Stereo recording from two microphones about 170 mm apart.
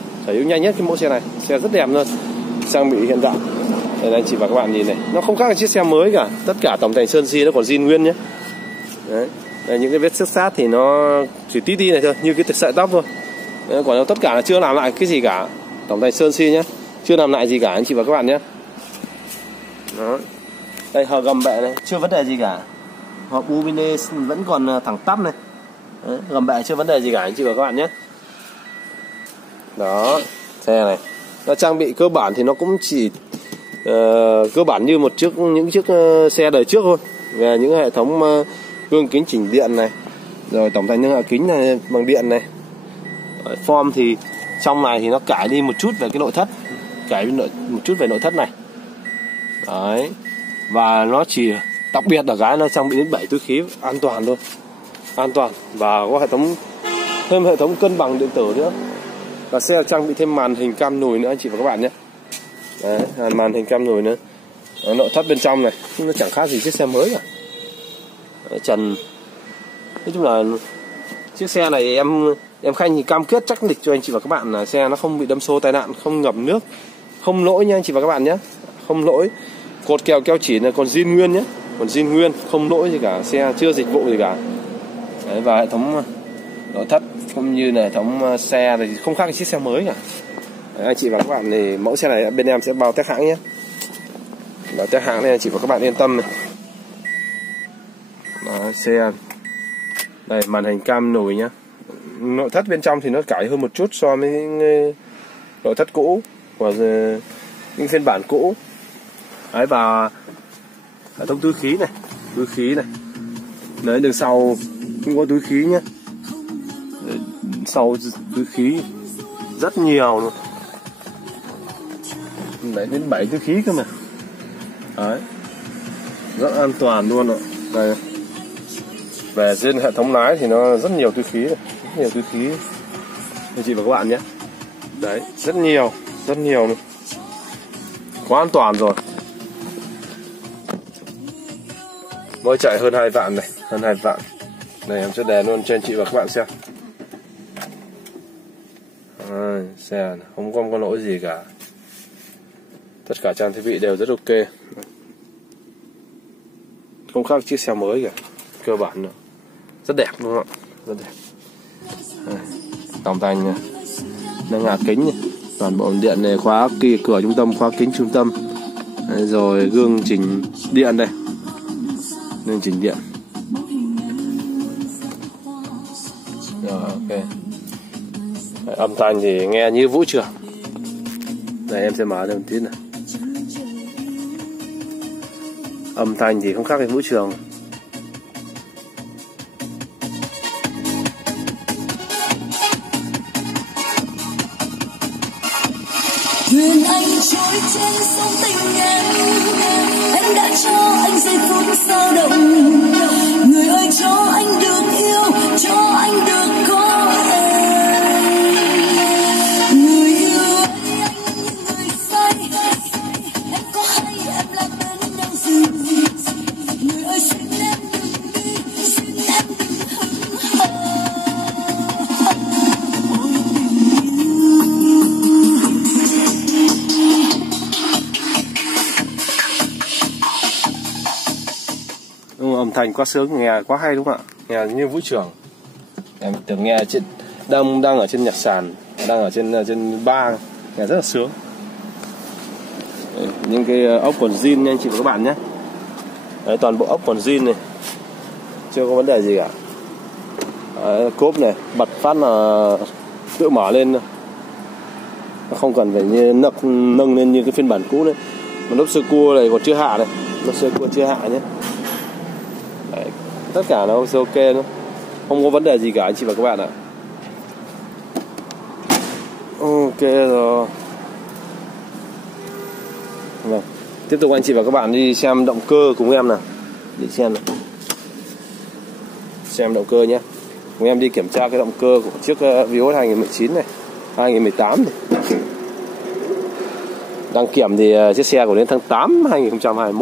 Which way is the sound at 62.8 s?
50° right (ahead or behind).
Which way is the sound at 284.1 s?
20° right (ahead or behind).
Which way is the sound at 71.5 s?
30° right (ahead or behind).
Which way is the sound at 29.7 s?
10° right (ahead or behind).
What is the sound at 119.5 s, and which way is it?
Speech, 10° left (ahead or behind).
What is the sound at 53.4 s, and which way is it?
Speech, centre (ahead or behind).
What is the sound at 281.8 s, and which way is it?
Speech, 15° right (ahead or behind).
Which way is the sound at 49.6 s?
Centre (ahead or behind).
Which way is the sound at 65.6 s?
65° right (ahead or behind).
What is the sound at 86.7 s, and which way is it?
A man's voice, 5° right (ahead or behind).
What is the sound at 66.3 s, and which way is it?
Speech, 35° right (ahead or behind).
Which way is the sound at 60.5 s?
Centre (ahead or behind).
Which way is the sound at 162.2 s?
5° right (ahead or behind).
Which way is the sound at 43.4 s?
5° left (ahead or behind).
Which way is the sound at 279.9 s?
20° right (ahead or behind).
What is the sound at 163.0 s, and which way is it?
A man's voice, 5° right (ahead or behind).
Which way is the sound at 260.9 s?
15° right (ahead or behind).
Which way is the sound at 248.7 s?
15° right (ahead or behind).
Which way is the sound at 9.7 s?
5° right (ahead or behind).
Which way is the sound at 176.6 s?
Centre (ahead or behind).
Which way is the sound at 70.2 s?
35° right (ahead or behind).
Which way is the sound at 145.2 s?
15° left (ahead or behind).